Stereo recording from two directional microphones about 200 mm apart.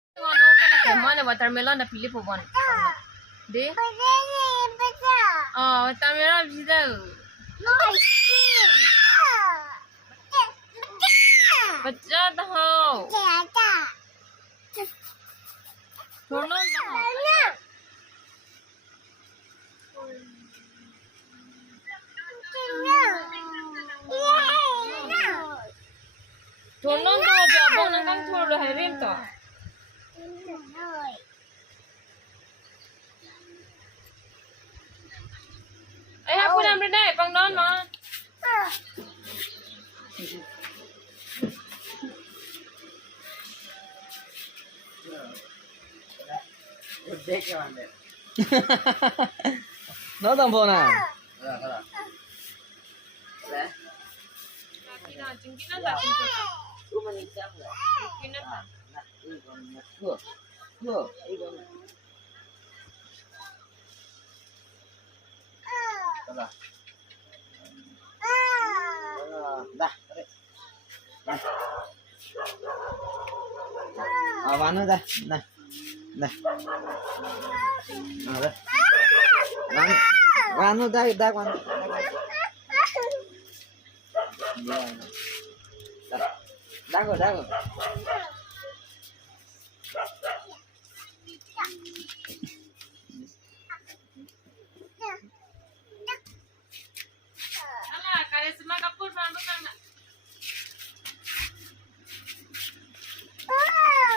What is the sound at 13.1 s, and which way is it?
Child singing, 25° left (ahead or behind).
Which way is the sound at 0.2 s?
20° right (ahead or behind).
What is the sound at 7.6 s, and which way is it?
Screaming, 10° right (ahead or behind).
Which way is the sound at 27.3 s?
5° right (ahead or behind).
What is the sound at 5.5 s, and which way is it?
Speech, 20° right (ahead or behind).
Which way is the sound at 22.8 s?
10° right (ahead or behind).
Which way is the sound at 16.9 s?
10° right (ahead or behind).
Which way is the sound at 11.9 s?
Centre (ahead or behind).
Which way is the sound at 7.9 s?
25° right (ahead or behind).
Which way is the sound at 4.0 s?
25° right (ahead or behind).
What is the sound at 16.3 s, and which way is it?
A child's voice, 10° left (ahead or behind).